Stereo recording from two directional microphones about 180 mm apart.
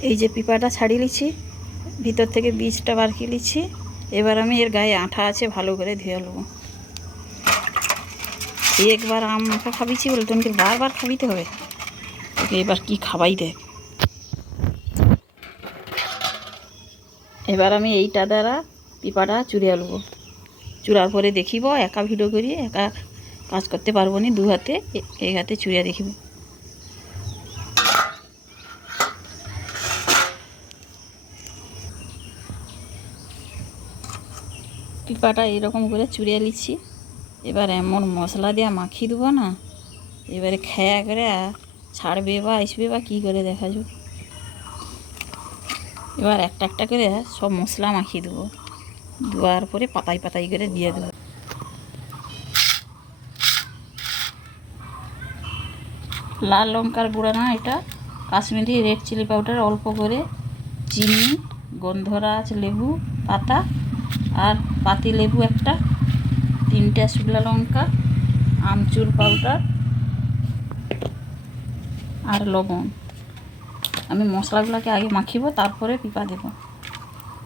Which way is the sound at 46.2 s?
25° left (ahead or behind).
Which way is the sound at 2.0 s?
15° left (ahead or behind).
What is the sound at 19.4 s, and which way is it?
Speech, 20° left (ahead or behind).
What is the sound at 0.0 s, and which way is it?
Speech, 10° left (ahead or behind).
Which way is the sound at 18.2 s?
15° left (ahead or behind).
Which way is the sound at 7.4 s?
40° left (ahead or behind).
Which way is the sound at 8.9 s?
10° left (ahead or behind).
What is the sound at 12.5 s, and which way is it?
Speech, centre (ahead or behind).